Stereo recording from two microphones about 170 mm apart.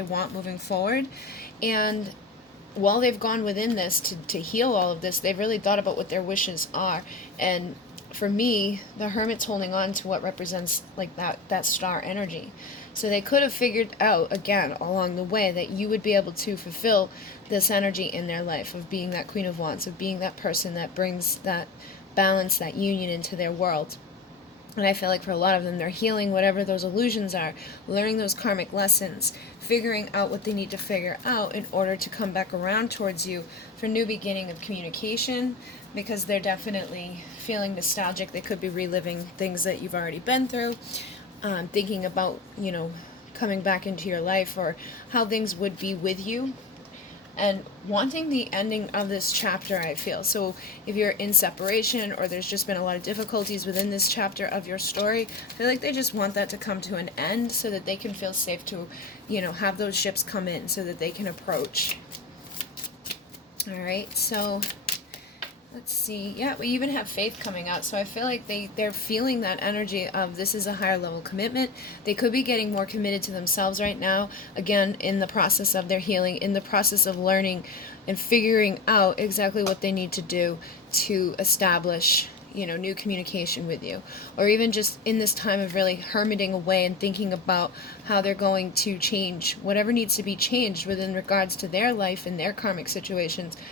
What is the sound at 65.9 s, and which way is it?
A woman's voice, 70° left (ahead or behind).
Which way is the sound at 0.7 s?
65° left (ahead or behind).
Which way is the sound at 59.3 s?
60° left (ahead or behind).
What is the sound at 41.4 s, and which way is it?
A woman's voice, 50° left (ahead or behind).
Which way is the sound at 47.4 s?
45° left (ahead or behind).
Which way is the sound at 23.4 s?
60° left (ahead or behind).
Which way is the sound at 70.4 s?
65° left (ahead or behind).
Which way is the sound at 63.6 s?
65° left (ahead or behind).